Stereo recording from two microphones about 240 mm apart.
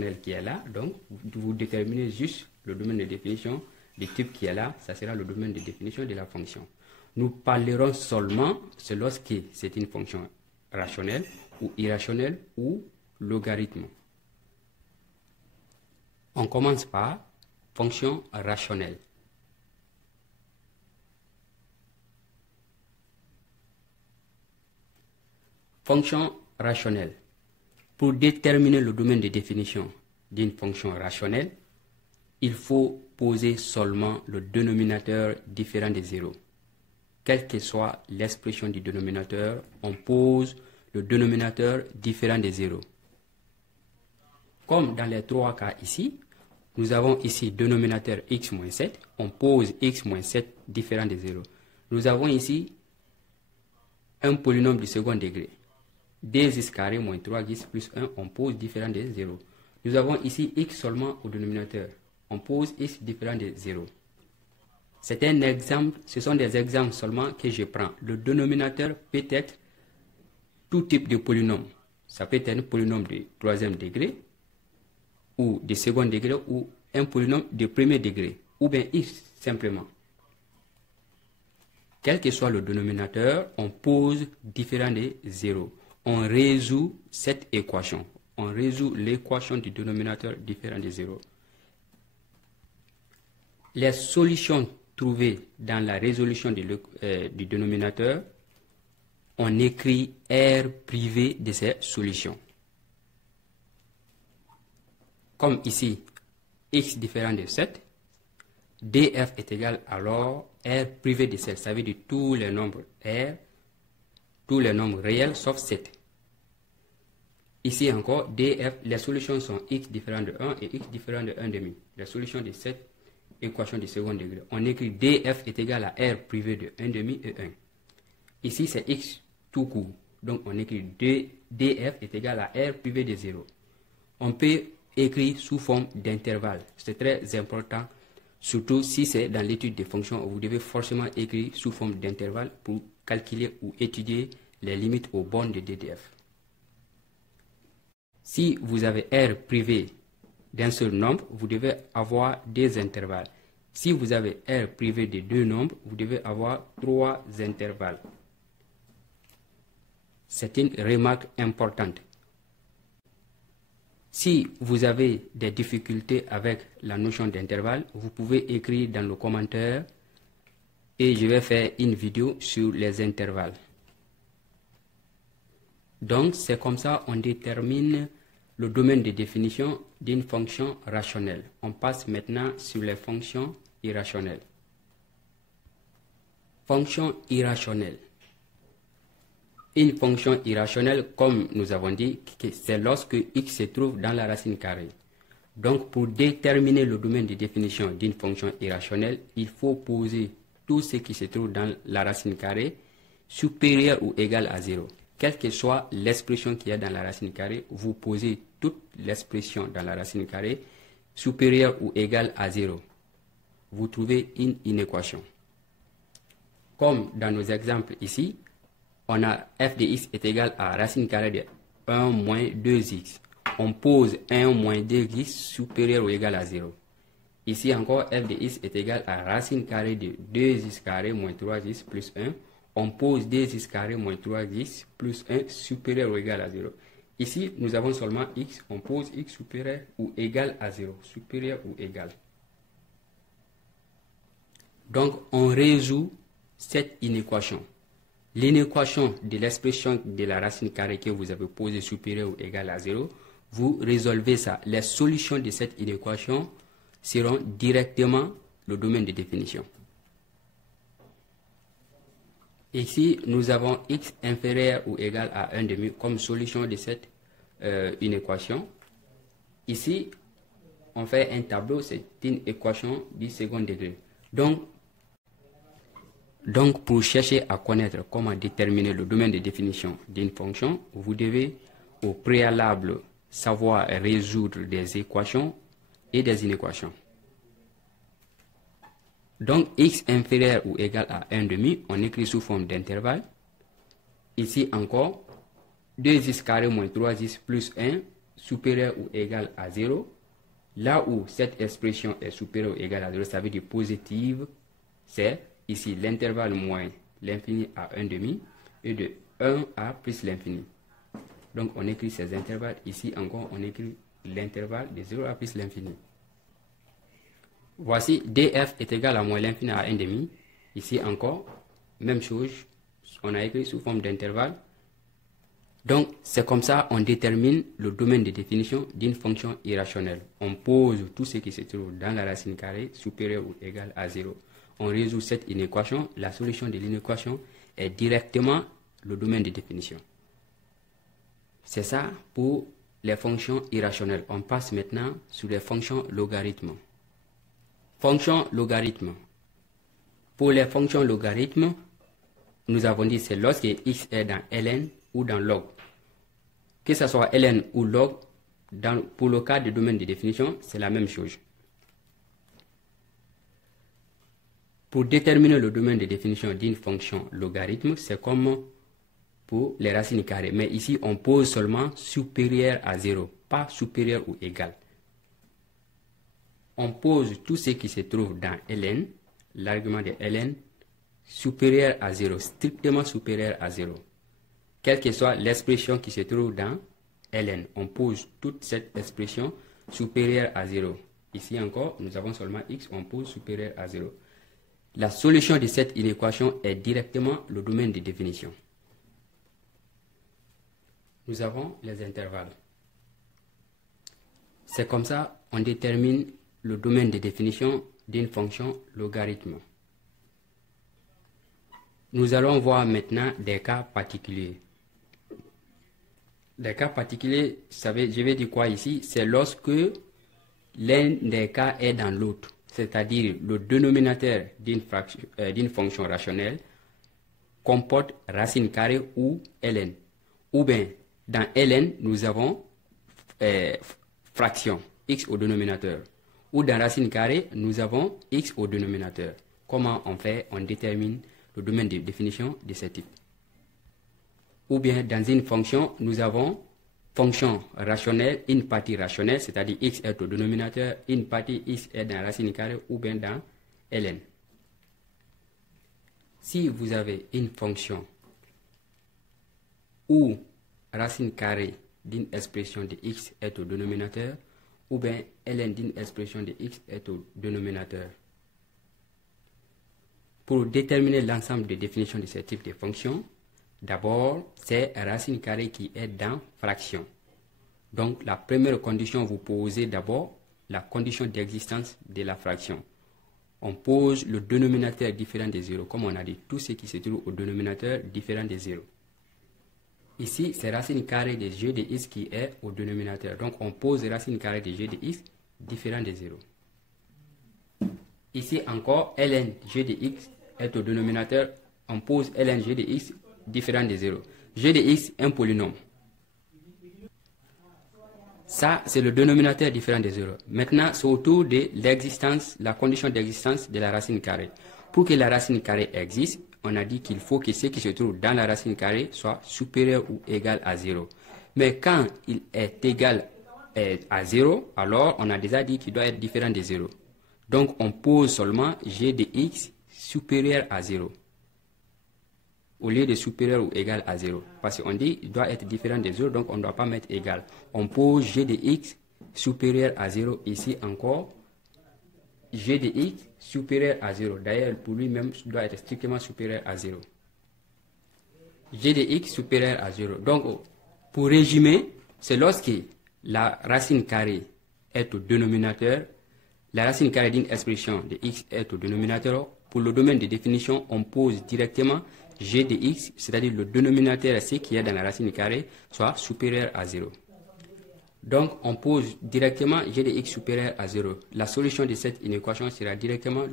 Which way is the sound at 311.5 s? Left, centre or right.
Left.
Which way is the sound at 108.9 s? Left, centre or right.
Left.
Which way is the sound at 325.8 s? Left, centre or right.
Left.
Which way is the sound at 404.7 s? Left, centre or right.
Left.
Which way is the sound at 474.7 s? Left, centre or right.
Left.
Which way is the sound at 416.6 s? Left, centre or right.
Left.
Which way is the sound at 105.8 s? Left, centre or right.
Left.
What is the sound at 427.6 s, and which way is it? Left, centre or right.
Speech, left.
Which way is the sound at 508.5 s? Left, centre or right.
Left.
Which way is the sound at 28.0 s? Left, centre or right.
Left.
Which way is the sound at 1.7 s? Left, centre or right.
Left.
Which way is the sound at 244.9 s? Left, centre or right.
Left.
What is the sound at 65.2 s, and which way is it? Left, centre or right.
Speech, left.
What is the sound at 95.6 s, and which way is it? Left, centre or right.
Speech, left.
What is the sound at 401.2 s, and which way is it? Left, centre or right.
Speech, left.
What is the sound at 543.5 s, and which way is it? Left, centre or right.
A man's voice, left.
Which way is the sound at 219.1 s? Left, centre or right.
Left.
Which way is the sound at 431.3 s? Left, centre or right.
Left.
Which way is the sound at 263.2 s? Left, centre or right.
Left.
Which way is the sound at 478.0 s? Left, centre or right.
Left.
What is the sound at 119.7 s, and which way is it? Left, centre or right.
Speech, left.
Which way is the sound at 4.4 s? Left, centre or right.
Left.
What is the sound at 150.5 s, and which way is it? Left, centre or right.
Speech, left.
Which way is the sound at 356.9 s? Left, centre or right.
Left.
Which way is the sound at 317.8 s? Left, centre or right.
Left.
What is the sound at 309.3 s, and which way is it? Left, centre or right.
Speech, left.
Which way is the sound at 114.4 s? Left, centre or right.
Left.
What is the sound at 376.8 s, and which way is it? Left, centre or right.
Speech, left.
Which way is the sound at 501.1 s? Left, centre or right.
Left.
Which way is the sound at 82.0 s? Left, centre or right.
Left.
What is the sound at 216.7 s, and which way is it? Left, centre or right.
Speech, left.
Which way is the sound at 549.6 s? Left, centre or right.
Left.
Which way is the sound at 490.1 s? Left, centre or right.
Left.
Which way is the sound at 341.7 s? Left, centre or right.
Left.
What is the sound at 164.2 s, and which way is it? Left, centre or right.
Speech, left.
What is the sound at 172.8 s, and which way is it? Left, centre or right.
Speech, left.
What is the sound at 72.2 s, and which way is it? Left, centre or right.
Speech, left.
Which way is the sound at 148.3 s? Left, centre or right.
Left.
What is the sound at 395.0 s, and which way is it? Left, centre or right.
Speech, left.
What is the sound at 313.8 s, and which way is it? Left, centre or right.
Speech, left.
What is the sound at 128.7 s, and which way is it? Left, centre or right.
Speech, left.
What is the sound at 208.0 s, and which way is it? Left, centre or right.
A man's voice, left.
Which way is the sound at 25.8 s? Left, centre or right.
Left.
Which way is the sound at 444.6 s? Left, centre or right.
Left.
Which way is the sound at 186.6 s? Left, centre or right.
Left.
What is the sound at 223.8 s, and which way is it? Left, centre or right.
Speech, left.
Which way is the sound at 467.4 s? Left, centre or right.
Left.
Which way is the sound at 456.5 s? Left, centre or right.
Left.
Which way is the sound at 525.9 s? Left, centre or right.
Left.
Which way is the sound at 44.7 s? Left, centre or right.
Left.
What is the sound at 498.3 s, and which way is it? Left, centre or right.
Speech, left.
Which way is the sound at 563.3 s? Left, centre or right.
Left.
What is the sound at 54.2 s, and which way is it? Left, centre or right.
Speech, left.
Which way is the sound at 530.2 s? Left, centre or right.
Left.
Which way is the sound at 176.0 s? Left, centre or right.
Left.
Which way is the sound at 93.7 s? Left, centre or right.
Left.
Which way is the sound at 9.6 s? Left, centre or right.
Left.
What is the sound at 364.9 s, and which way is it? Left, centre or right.
Speech, left.